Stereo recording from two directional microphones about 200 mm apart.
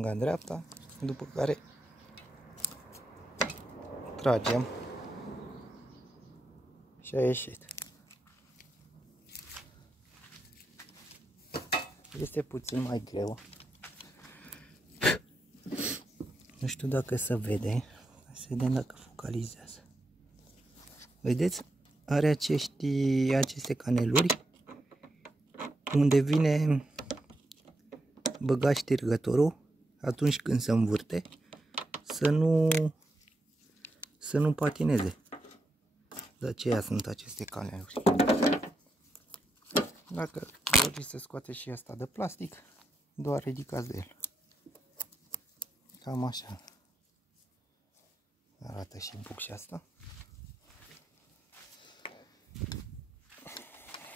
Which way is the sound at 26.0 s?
Centre (ahead or behind).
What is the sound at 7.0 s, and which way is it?
Speech, 10° left (ahead or behind).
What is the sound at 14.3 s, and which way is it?
Wheeze, 5° left (ahead or behind).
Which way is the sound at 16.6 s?
5° left (ahead or behind).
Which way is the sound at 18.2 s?
5° right (ahead or behind).